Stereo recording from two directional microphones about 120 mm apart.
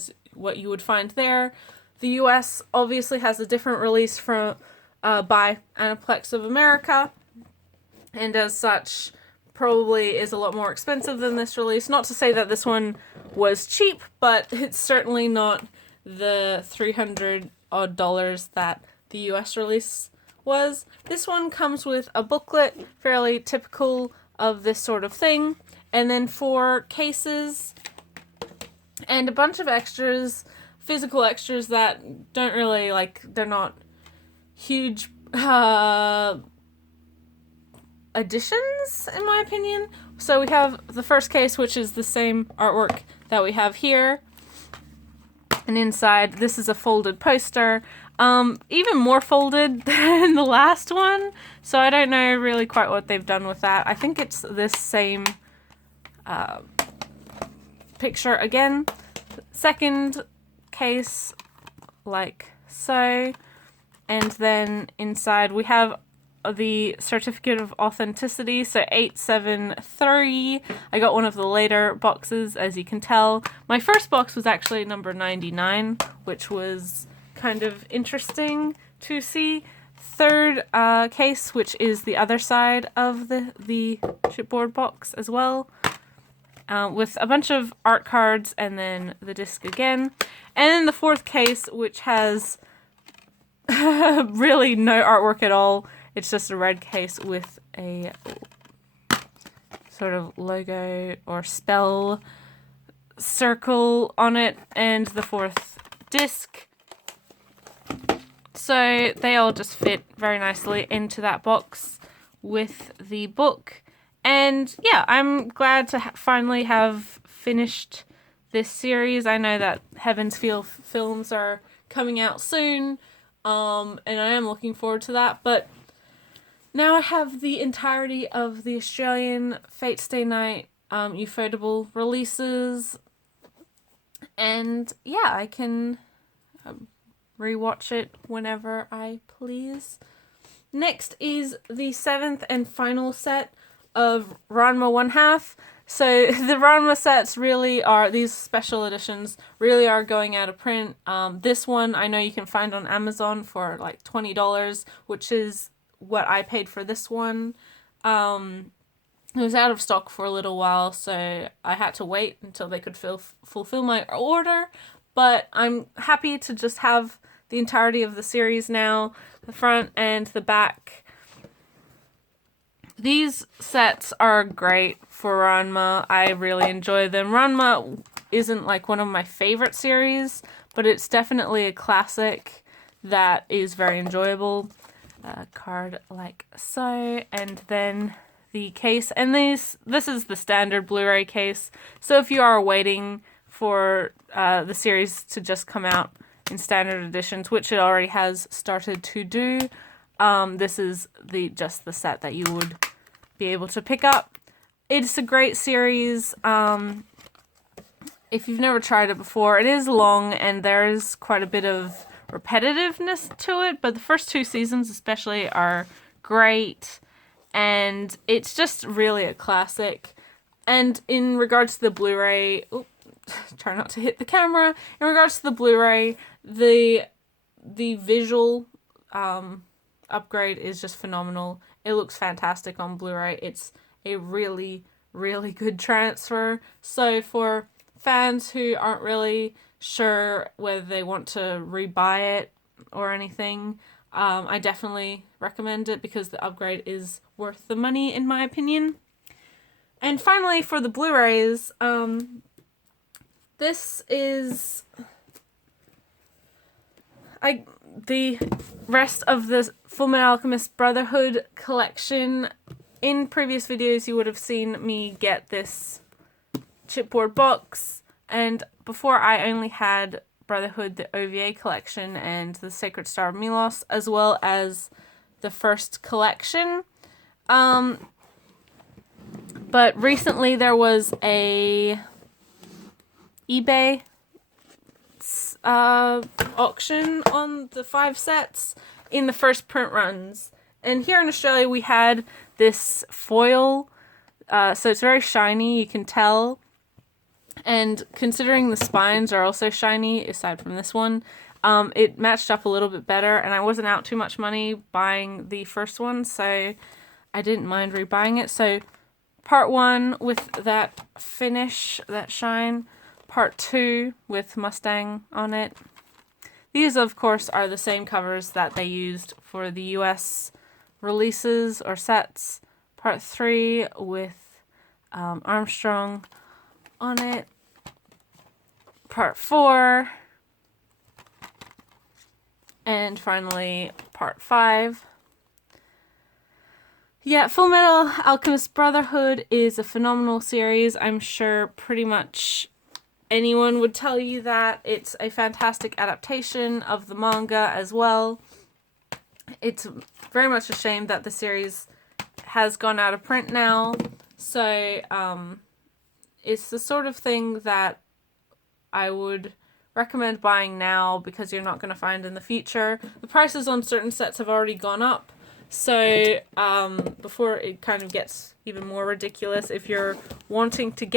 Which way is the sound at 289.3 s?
5° left (ahead or behind).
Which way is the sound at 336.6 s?
30° left (ahead or behind).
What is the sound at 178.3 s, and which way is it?
Speech, 25° left (ahead or behind).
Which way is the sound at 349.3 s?
25° left (ahead or behind).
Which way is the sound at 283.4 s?
30° left (ahead or behind).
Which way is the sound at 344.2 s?
25° left (ahead or behind).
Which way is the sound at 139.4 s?
40° left (ahead or behind).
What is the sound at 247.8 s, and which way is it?
Speech, 55° left (ahead or behind).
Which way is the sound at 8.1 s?
20° left (ahead or behind).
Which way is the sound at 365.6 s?
65° left (ahead or behind).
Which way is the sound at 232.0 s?
25° left (ahead or behind).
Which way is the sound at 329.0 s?
20° left (ahead or behind).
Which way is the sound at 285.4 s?
25° left (ahead or behind).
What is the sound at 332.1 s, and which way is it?
Speech, 30° left (ahead or behind).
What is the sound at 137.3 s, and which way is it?
Speech, 25° left (ahead or behind).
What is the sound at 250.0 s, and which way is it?
A woman's voice, 45° left (ahead or behind).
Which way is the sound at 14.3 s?
30° left (ahead or behind).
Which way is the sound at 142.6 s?
40° left (ahead or behind).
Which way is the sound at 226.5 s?
45° left (ahead or behind).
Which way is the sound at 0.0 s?
45° left (ahead or behind).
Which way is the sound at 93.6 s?
25° left (ahead or behind).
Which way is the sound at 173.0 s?
Centre (ahead or behind).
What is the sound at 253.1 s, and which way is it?
Speech, 30° left (ahead or behind).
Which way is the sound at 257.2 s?
30° left (ahead or behind).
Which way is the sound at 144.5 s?
20° left (ahead or behind).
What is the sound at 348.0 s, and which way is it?
Speech, 25° left (ahead or behind).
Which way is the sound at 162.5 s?
35° left (ahead or behind).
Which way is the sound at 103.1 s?
15° left (ahead or behind).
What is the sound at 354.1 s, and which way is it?
Speech, 40° left (ahead or behind).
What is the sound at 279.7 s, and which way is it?
Speech, 15° left (ahead or behind).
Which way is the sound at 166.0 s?
20° left (ahead or behind).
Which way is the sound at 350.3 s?
30° left (ahead or behind).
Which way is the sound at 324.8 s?
20° left (ahead or behind).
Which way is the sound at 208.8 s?
30° left (ahead or behind).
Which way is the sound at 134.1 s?
35° left (ahead or behind).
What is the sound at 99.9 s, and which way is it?
A woman's voice, 25° left (ahead or behind).